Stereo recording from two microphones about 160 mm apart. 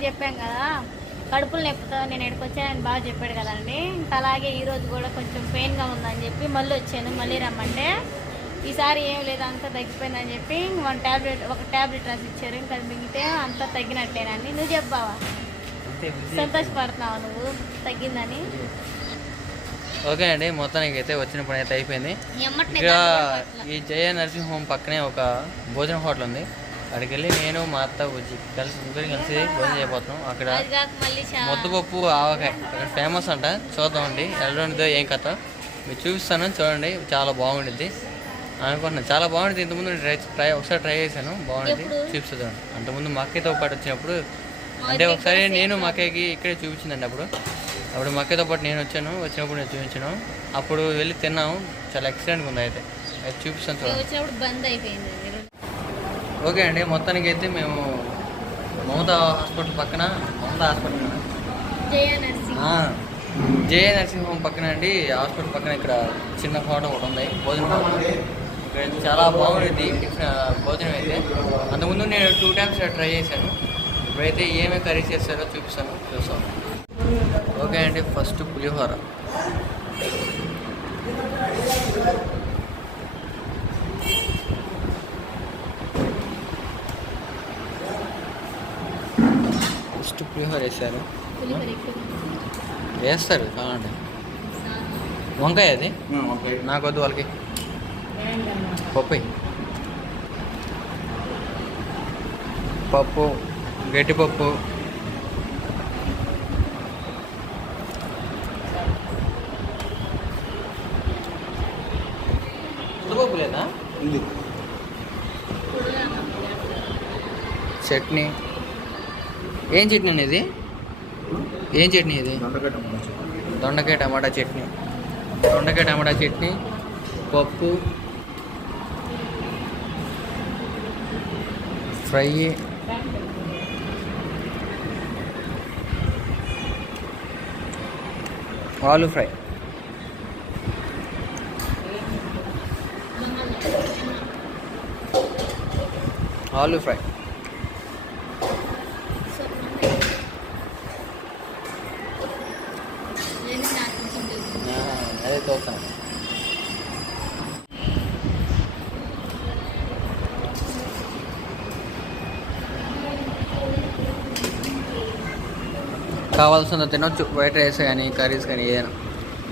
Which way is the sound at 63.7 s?
Centre (ahead or behind).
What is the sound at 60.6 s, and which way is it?
Speech, 10° right (ahead or behind).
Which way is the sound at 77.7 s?
5° right (ahead or behind).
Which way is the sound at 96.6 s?
20° left (ahead or behind).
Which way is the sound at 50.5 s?
Centre (ahead or behind).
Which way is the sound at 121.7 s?
60° left (ahead or behind).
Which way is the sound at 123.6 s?
30° left (ahead or behind).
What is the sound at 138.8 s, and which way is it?
Speech, 10° right (ahead or behind).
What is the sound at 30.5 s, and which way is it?
Speech, 35° left (ahead or behind).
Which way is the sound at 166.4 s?
35° right (ahead or behind).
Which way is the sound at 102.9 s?
15° left (ahead or behind).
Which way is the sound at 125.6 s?
10° left (ahead or behind).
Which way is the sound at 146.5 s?
5° right (ahead or behind).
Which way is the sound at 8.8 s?
Centre (ahead or behind).